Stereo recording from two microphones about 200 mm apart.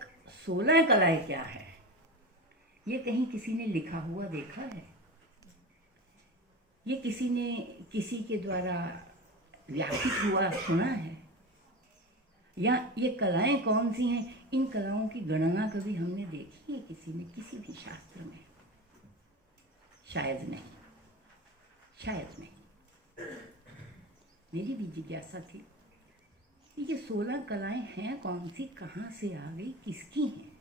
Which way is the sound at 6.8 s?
60° right (ahead or behind).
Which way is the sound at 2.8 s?
55° right (ahead or behind).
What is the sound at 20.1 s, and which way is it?
Speech, 60° right (ahead or behind).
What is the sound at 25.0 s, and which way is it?
Speech, 60° right (ahead or behind).